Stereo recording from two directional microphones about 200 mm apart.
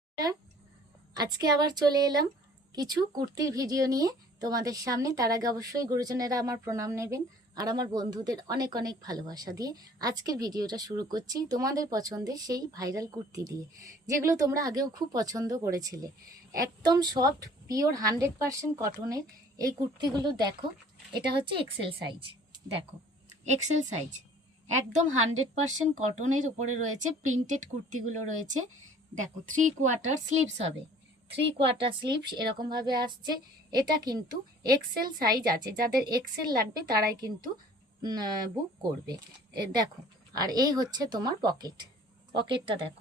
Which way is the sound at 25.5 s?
35° right (ahead or behind).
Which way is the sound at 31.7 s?
25° right (ahead or behind).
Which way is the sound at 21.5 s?
25° right (ahead or behind).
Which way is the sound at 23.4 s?
35° right (ahead or behind).